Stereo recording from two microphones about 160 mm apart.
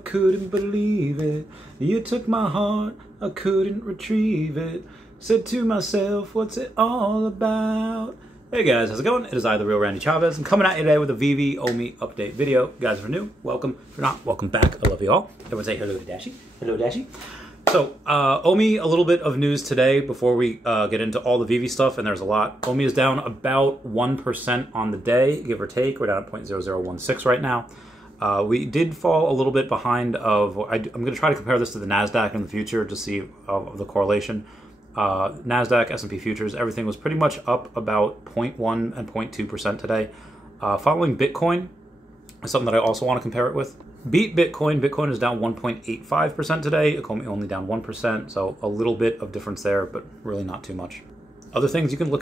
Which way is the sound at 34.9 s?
Centre (ahead or behind).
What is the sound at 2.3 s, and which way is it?
Speech, centre (ahead or behind).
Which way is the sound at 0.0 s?
10° right (ahead or behind).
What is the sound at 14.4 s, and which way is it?
Speech, 30° right (ahead or behind).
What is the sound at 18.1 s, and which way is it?
Speech, centre (ahead or behind).